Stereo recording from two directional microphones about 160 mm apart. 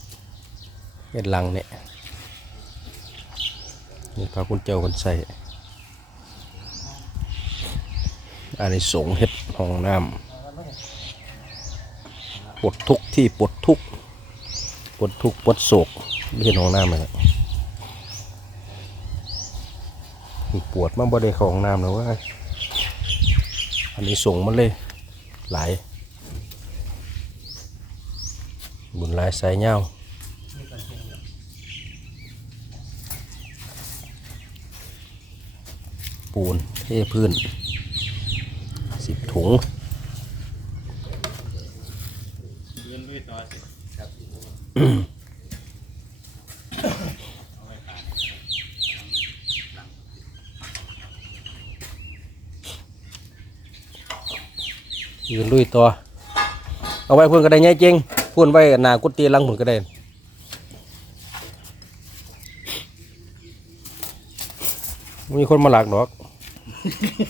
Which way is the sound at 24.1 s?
Centre (ahead or behind).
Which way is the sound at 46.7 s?
45° left (ahead or behind).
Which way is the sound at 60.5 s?
30° left (ahead or behind).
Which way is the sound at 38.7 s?
Centre (ahead or behind).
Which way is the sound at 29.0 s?
Centre (ahead or behind).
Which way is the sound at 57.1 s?
5° left (ahead or behind).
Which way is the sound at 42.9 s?
40° left (ahead or behind).